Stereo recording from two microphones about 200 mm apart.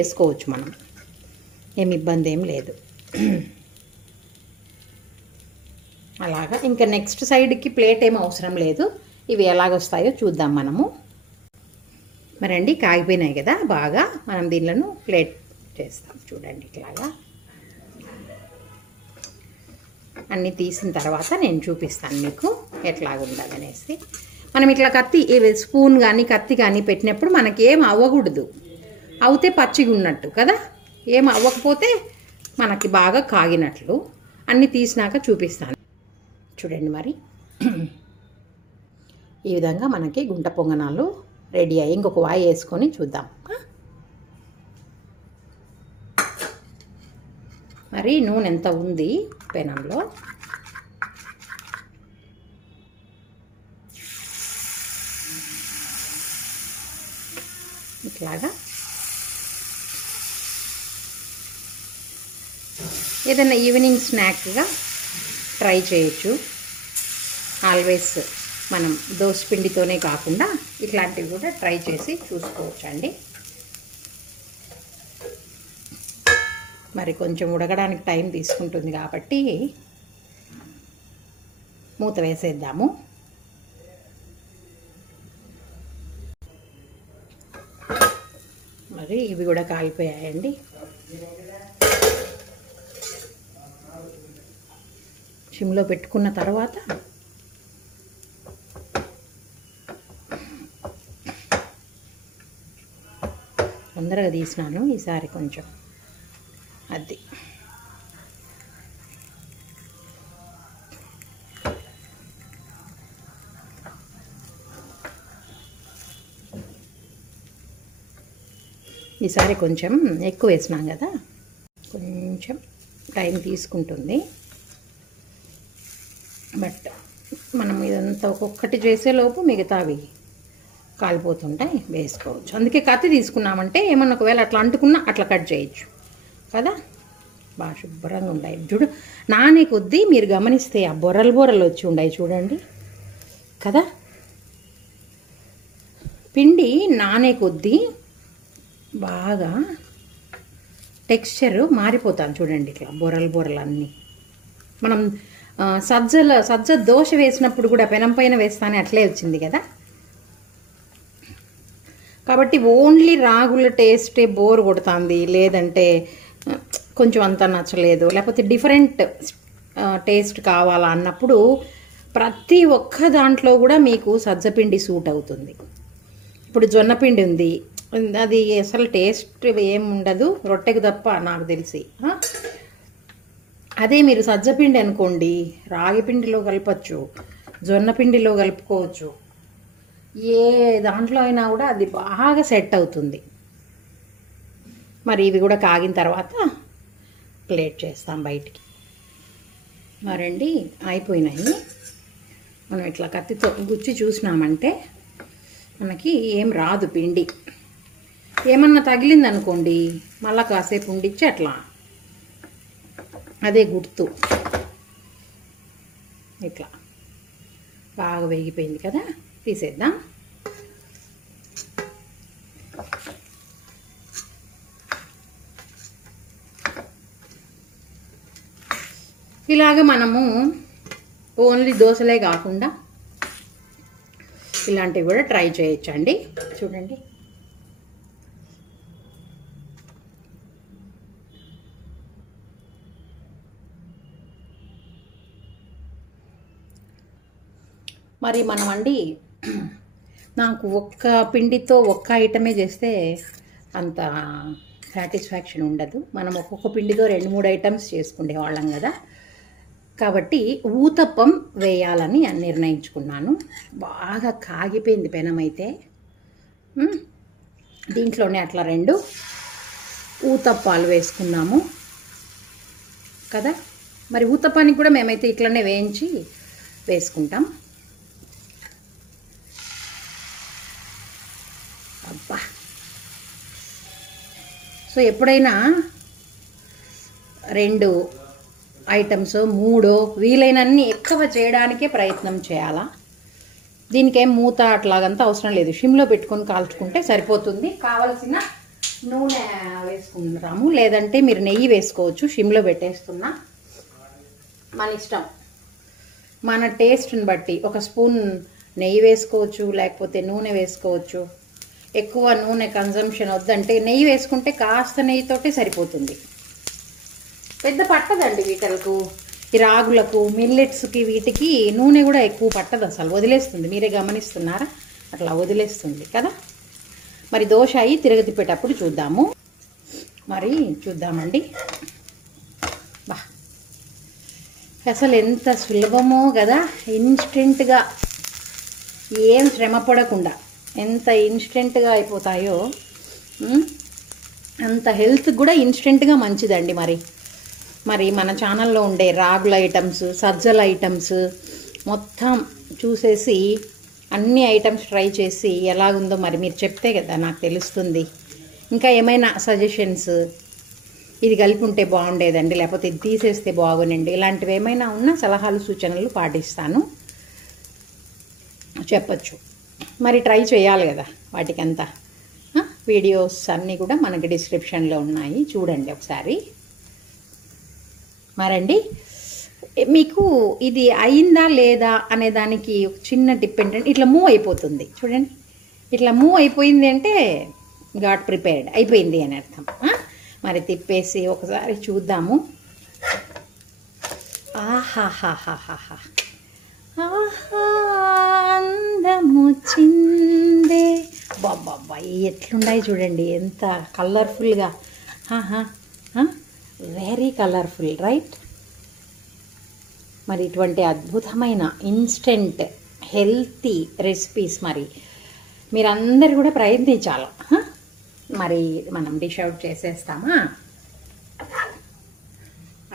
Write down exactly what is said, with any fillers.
వేసుకోవచ్చు, మనం ఏమి ఇబ్బంది ఏం లేదు. అలాగా ఇంకా నెక్స్ట్ సైడ్కి ప్లేట్ ఏం అవసరం లేదు. ఇవి ఎలాగొస్తాయో చూద్దాం మనము. మరండి కాగిపోయినాయి కదా బాగా, మనం దీనిలను ప్లేట్ చేస్తాం. చూడండి ఇట్లాగా అన్నీ తీసిన తర్వాత నేను చూపిస్తాను మీకు ఎట్లాగుండాలనేసి. మనం ఇట్లా కత్తి స్పూన్ కానీ కత్తి కానీ పెట్టినప్పుడు మనకి ఏం అవ్వకూడదు, అవుతే పచ్చిగా ఉన్నట్టు కదా, ఏం అవ్వకపోతే మనకి బాగా కాగినట్లు. అన్నీ తీసినాక చూపిస్తాను చూడండి. మరి ఈ విధంగా మనకి గుంట పొంగనాలు రెడీ అయ్యి ఇంకొక వాయి వేసుకొని చూద్దాం. మరి నూనె ఎంత ఉంది పెనంలో, ఇట్లాగా ఏదైనా ఈవినింగ్ స్నాక్గా ట్రై చేయొచ్చు. ఆల్వేస్ మనం దోస పిండితోనే కాకుండా ఇట్లాంటివి కూడా ట్రై చేసి చూసుకోవచ్చు అండి. మరి కొంచెం ఉడకడానికి టైం తీసుకుంటుంది కాబట్టి మూత వేసేద్దాము. మరి ఇవి కూడా కాలిపోయాయండి. సిమ్లో పెట్టుకున్న తర్వాత తొందరగా తీసినాను ఈసారి కొంచెం. అది ఈసారి కొంచెం ఎక్కువ వేసినాం కదా, కొంచెం టైం తీసుకుంటుంది. బట్ మనం ఇదంతా ఒక్కొక్కటి చేసేలోపు మిగతావి కాలిపోతుంటాయి, వేసుకోవచ్చు. అందుకే కత్తి తీసుకున్నామంటే ఏమన్నా ఒకవేళ అట్లా అంటుకున్నా అట్లా కట్ చేయొచ్చు కదా, బాగా శుభ్రంగా ఉన్నాయి. చూడు నానే కొద్దీ మీరు గమనిస్తే ఆ బొర్రలు బొర్రలు వచ్చి ఉన్నాయి చూడండి కదా. పిండి నానే కొద్దీ బాగా టెక్స్చర్ మారిపోతాను చూడండి, ఇట్లా బొర్రలు బొర్రలు అన్నీ. మనం సజ్జల సజ్జ దోశ వేసినప్పుడు కూడా పెనం పైన వేస్తానే అట్లే వచ్చింది కదా. కాబట్టి ఓన్లీ రాగుల టేస్టే బోర్ కొడుతుంది, లేదంటే కొంచెం అంతా నచ్చలేదు, లేకపోతే డిఫరెంట్ టేస్ట్ కావాలా అన్నప్పుడు ప్రతి ఒక్క దాంట్లో కూడా మీకు సజ్జపిండి సూట్ అవుతుంది. ఇప్పుడు జొన్నపిండి ఉంది, అది అసలు టేస్ట్ ఏం ఉండదు రొట్టెకు తప్ప నాకు తెలిసి. అదే మీరు సజ్జపిండి అనుకోండి, రాగి పిండిలో కలపచ్చు, జొన్నపిండిలో కలుపుకోవచ్చు, ఏ దాంట్లో అయినా కూడా అది బాగా సెట్ అవుతుంది. మరి ఇవి కూడా కాగిన తర్వాత ప్లేట్ చేస్తాం బయటికి. మరండి అయిపోయినాయి. మనం ఇట్లా కత్తితో గుచ్చి చూసినామంటే మనకి ఏం రాదు పిండి. ఏమన్నా తగిలిందనుకోండి మళ్ళీ కాసేపు ఉండిచ్చి అట్లా, అదే గుర్తు. ఇట్లా బాగా వేగిపోయింది కదా, తీసేద్దాం. ఇలాగ మనము ఓన్లీ దోశలే కాకుండా ఇలాంటివి కూడా ట్రై చేయొచ్చండి. చూడండి, మరి మనం అండి నాకు ఒక్క పిండితో ఒక్క ఐటమే చేస్తే అంత సాటిస్ఫాక్షన్ ఉండదు. మనం ఒక్కొక్క పిండితో రెండు మూడు ఐటమ్స్ చేసుకునే వాళ్ళం కదా. కాబట్టి ఊతప్పం వేయాలని నిర్ణయించుకున్నాను. బాగా కాగిపోయింది పెనం అయితే. దీంట్లోనే అట్లా రెండు ఊతప్పాలు వేసుకున్నాము కదా. మరి ఊతప్పానికి కూడా మేమైతే ఇట్లనే వేయించి వేసుకుంటాం. అబ్బా, సో ఎప్పుడైనా రెండు ఐటమ్స్ మూడో వీలైనన్ని ఎక్కువ చేయడానికే ప్రయత్నం చేయాలా. దీనికేం మూత అట్లాగంతా అవసరం లేదు, షిమ్లో పెట్టుకొని కాల్చుకుంటే సరిపోతుంది. కావలసిన నూనె వేసుకుంటాము, లేదంటే మీరు నెయ్యి వేసుకోవచ్చు. షిమ్లో పెట్టేస్తున్నా, మన ఇష్టం, మన టేస్ట్ని బట్టి ఒక స్పూన్ నెయ్యి వేసుకోవచ్చు, లేకపోతే నూనె వేసుకోవచ్చు. ఎక్కువ నూనె కన్జంప్షన్ వద్దంటే నెయ్యి వేసుకుంటే కాస్త నెయ్యితోటే సరిపోతుంది. పెద్ద పట్టదండి వీటలకు, ఈ రాగులకు, మిల్లెట్స్కి, వీటికి నూనె కూడా ఎక్కువ పట్టదు, అసలు వదిలేస్తుంది. మీరే గమనిస్తున్నారా, అట్లా వదిలేస్తుంది కదా. మరి దోశ అయ్యి తిరగతిప్పేటప్పుడు చూద్దాము. మరి చూద్దామండి. బా, అసలు ఎంత సులభమో కదా, ఇన్స్టెంట్గా, ఏం శ్రమ పడకుండా ఎంత ఇన్స్టెంట్గా అయిపోతాయో. అంత హెల్త్ కూడా ఇన్స్టెంట్గా మంచిదండి. మరి మరి మన ఛానల్లో ఉండే రాగుల ఐటమ్స్, సజ్జల ఐటమ్స్ మొత్తం చూసేసి అన్ని ఐటమ్స్ ట్రై చేసి ఎలాగుందో మరి మీరు చెప్తే కదా నాకు తెలుస్తుంది. ఇంకా ఏమైనా సజెషన్స్, ఇది కలిపి ఉంటే బాగుండేదండి, లేకపోతే ఇది తీసేస్తే బాగుండండి, ఇలాంటివి ఏమైనా ఉన్నా సలహాలు సూచనలు పాటిస్తాను, చెప్పచ్చు. మరి ట్రై చేయాలి కదా వాటికంతా. వీడియోస్ అన్నీ కూడా మనకి డిస్క్రిప్షన్లో ఉన్నాయి, చూడండి ఒకసారి. మరండి, మీకు ఇది అయిందా లేదా అనే దానికి చిన్న టిప్ ఏంటంటే, ఇట్లా మూవ్ అయిపోతుంది చూడండి. ఇట్లా మూవ్ అయిపోయింది అంటే గాట్ ప్రిపేర్డ్ అయిపోయింది అని అర్థం. మరి తిప్పేసి ఒకసారి చూద్దాము. ఆహాహాహాహా, అందము చిందే. బాబా, ఎట్లున్నాయి చూడండి, ఎంత కలర్ఫుల్గా. Very colourful, right? మరి ఇటువంటి అద్భుతమైన ఇన్స్టెంట్ హెల్తీ రెసిపీస్ మరి మీరందరూ కూడా ప్రయత్నించాలి. మరి మనం డిష్ అవుట్ చేసేస్తామా?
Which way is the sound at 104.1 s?
45° right (ahead or behind).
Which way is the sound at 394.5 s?
35° right (ahead or behind).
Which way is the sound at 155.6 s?
45° right (ahead or behind).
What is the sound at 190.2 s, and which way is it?
A woman's voice, 45° right (ahead or behind).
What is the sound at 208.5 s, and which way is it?
Speech, 45° right (ahead or behind).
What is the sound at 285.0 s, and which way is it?
Speech, 40° right (ahead or behind).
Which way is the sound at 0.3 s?
40° right (ahead or behind).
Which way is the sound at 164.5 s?
45° right (ahead or behind).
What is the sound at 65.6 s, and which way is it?
Speech, 45° right (ahead or behind).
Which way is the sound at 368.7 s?
30° right (ahead or behind).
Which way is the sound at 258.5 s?
40° right (ahead or behind).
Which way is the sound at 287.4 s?
40° right (ahead or behind).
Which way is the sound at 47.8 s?
45° right (ahead or behind).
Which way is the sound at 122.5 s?
45° right (ahead or behind).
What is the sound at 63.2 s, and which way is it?
Speech, 45° right (ahead or behind).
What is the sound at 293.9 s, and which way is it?
Speech, 35° right (ahead or behind).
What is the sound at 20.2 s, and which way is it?
A woman's voice, 45° right (ahead or behind).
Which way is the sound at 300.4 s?
45° right (ahead or behind).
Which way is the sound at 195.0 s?
35° right (ahead or behind).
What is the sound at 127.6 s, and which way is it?
Speech, 45° right (ahead or behind).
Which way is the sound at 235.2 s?
45° right (ahead or behind).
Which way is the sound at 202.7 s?
45° right (ahead or behind).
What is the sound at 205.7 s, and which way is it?
Speech, 45° right (ahead or behind).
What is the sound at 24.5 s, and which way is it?
A woman's voice, 45° right (ahead or behind).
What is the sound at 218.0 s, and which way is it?
Speech, 45° right (ahead or behind).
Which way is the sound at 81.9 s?
40° right (ahead or behind).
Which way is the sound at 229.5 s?
45° right (ahead or behind).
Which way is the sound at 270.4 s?
45° right (ahead or behind).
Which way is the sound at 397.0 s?
25° right (ahead or behind).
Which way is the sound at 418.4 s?
10° right (ahead or behind).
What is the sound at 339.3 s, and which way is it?
Speech, 40° right (ahead or behind).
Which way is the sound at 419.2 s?
35° right (ahead or behind).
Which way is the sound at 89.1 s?
45° right (ahead or behind).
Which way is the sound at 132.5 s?
45° right (ahead or behind).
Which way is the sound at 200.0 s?
40° right (ahead or behind).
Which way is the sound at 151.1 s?
50° right (ahead or behind).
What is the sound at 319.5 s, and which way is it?
Speech, 40° right (ahead or behind).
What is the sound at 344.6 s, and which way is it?
Speech, 35° right (ahead or behind).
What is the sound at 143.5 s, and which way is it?
Speech, 30° right (ahead or behind).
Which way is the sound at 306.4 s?
45° right (ahead or behind).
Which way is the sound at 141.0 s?
30° right (ahead or behind).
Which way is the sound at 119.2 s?
40° right (ahead or behind).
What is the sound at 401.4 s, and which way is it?
Stir, 35° right (ahead or behind).